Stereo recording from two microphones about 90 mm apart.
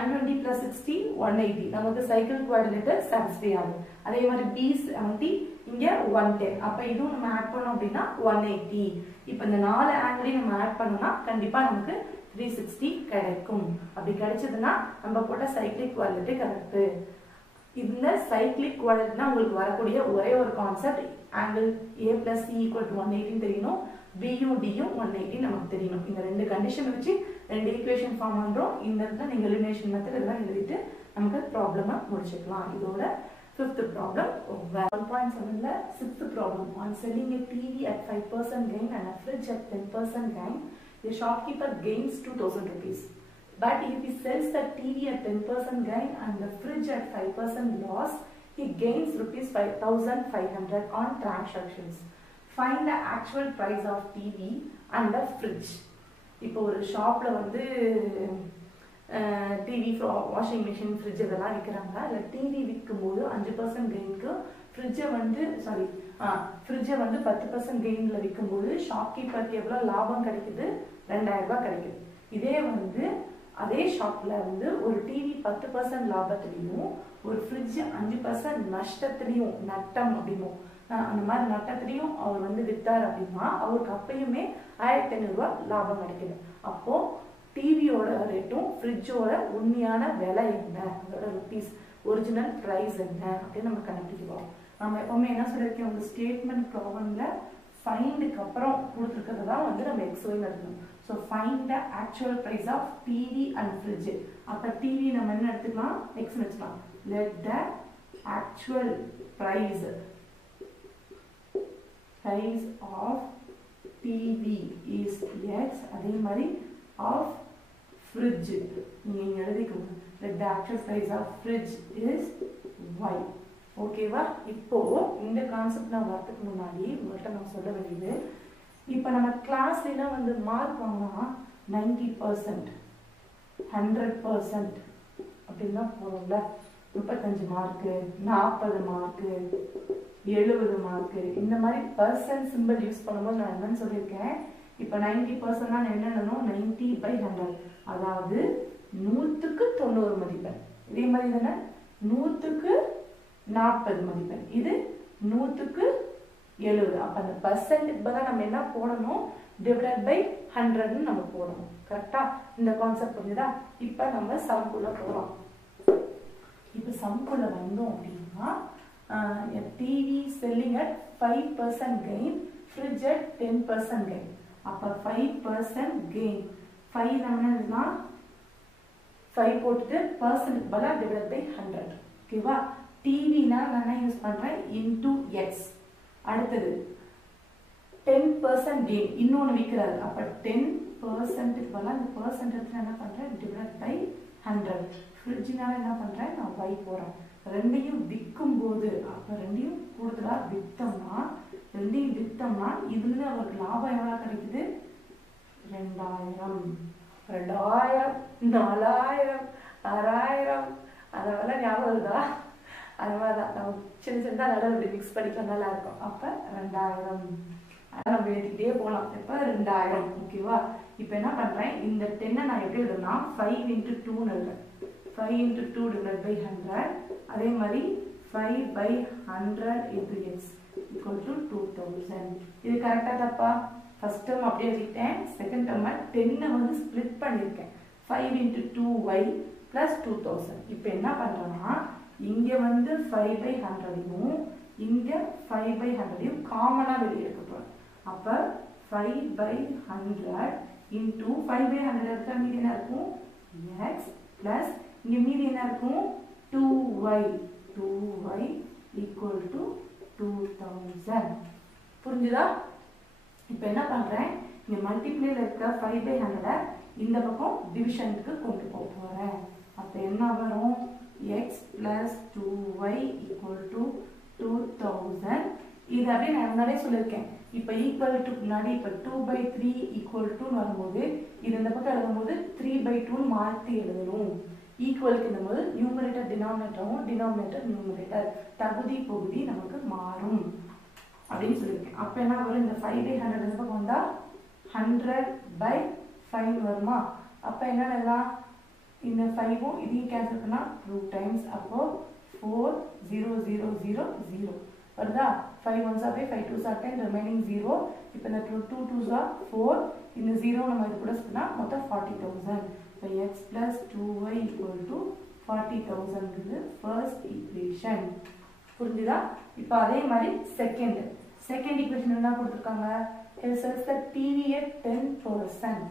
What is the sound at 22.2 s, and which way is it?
A woman's voice, 5° left (ahead or behind).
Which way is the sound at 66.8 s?
5° right (ahead or behind).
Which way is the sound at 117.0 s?
10° right (ahead or behind).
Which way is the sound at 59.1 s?
10° right (ahead or behind).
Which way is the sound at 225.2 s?
5° right (ahead or behind).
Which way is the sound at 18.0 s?
10° left (ahead or behind).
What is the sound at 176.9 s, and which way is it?
A woman's voice, 10° right (ahead or behind).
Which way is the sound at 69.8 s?
5° right (ahead or behind).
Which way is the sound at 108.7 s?
15° right (ahead or behind).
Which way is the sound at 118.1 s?
15° right (ahead or behind).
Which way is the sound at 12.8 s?
15° left (ahead or behind).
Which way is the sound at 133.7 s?
Centre (ahead or behind).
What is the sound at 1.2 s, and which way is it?
A woman's voice, 10° left (ahead or behind).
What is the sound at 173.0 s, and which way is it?
A woman's voice, centre (ahead or behind).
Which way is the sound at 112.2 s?
20° right (ahead or behind).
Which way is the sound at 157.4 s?
10° right (ahead or behind).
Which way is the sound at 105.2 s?
5° right (ahead or behind).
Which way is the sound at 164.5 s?
25° right (ahead or behind).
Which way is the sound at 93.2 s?
5° right (ahead or behind).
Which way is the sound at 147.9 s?
5° right (ahead or behind).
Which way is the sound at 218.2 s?
5° right (ahead or behind).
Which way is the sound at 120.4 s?
10° right (ahead or behind).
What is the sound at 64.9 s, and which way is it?
A woman's voice, centre (ahead or behind).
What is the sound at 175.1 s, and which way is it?
A woman's voice, 15° right (ahead or behind).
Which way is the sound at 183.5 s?
10° right (ahead or behind).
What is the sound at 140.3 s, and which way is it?
A woman's voice, centre (ahead or behind).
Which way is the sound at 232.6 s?
10° right (ahead or behind).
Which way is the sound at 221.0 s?
15° right (ahead or behind).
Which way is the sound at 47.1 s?
5° right (ahead or behind).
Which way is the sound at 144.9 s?
Centre (ahead or behind).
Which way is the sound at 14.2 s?
15° left (ahead or behind).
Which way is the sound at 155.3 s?
Centre (ahead or behind).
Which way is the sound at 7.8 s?
15° left (ahead or behind).